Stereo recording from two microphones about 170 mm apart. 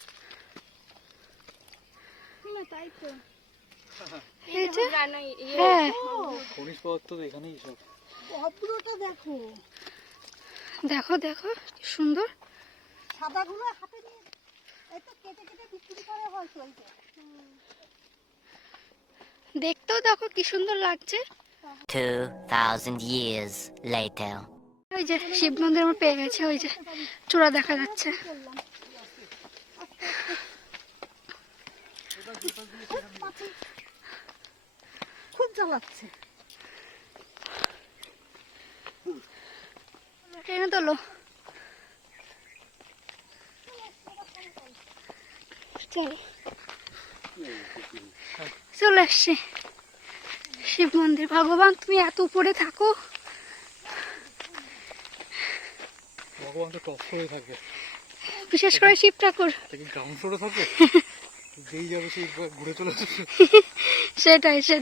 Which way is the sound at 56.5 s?
70° right (ahead or behind).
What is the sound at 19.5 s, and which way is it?
Speech, 25° right (ahead or behind).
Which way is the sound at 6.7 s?
40° left (ahead or behind).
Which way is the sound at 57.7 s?
20° right (ahead or behind).